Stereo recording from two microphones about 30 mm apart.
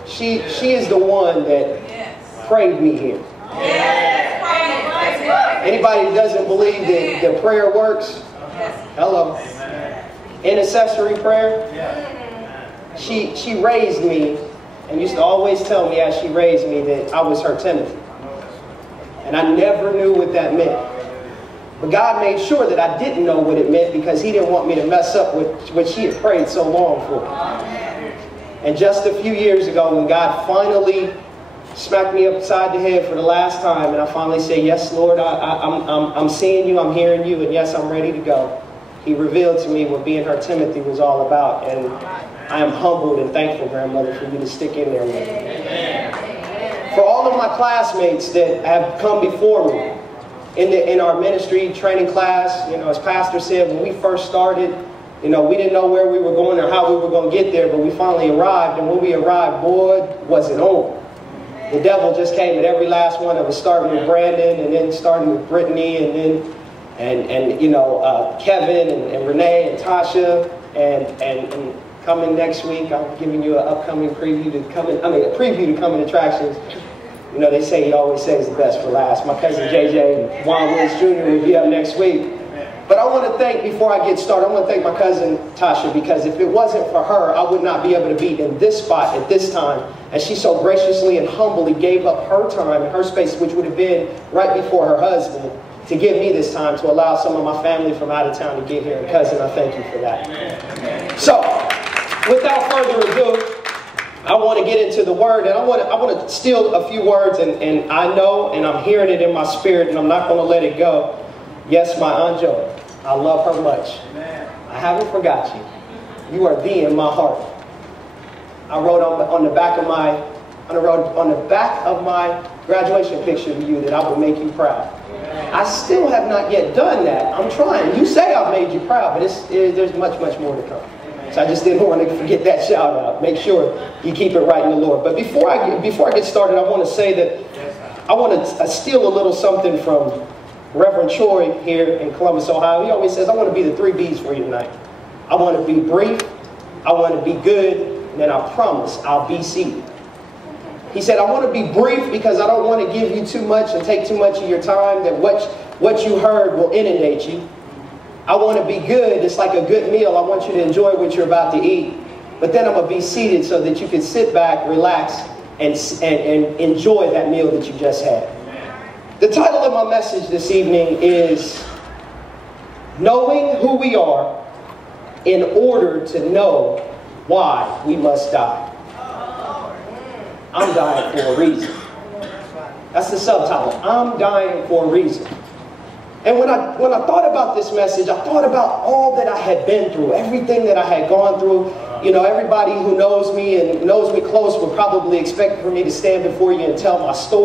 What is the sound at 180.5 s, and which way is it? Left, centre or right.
A man's voice, centre.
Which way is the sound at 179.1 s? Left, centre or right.
Centre.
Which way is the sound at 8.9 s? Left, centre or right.
Centre.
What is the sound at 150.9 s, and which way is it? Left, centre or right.
A man's voice, centre.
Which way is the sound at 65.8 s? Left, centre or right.
Centre.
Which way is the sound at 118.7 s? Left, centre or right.
Centre.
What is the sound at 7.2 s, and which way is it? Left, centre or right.
A man's voice, centre.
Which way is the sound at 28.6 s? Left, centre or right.
Centre.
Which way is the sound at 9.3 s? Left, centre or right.
Centre.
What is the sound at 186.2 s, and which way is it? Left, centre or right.
A man's voice, centre.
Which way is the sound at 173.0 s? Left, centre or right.
Centre.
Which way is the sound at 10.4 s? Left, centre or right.
Centre.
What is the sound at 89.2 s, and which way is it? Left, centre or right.
A man's voice, centre.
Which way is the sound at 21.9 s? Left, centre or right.
Centre.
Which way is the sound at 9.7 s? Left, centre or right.
Centre.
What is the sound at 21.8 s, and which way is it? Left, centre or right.
Speech, centre.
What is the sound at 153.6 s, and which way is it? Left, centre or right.
A woman's voice, centre.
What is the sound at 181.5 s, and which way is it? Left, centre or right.
A man's voice, centre.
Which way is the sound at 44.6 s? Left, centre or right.
Centre.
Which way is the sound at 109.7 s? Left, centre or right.
Centre.